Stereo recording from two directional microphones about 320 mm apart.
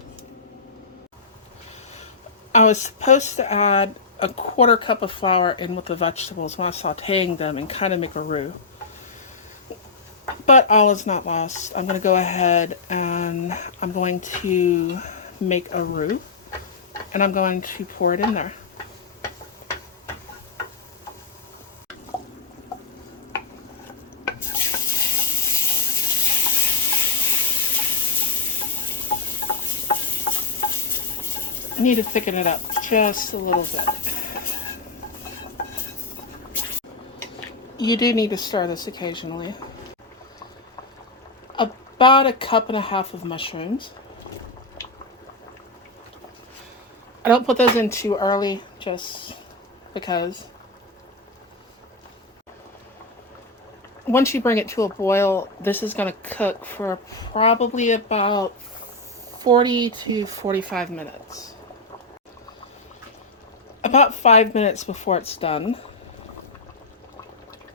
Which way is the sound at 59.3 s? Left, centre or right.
Centre.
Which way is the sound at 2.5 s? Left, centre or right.
Left.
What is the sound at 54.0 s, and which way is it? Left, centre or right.
Speech, centre.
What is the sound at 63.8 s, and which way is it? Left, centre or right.
Speech, left.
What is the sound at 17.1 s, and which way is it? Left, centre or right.
Speech, left.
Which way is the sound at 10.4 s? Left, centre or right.
Left.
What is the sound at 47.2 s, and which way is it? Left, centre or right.
Speech, centre.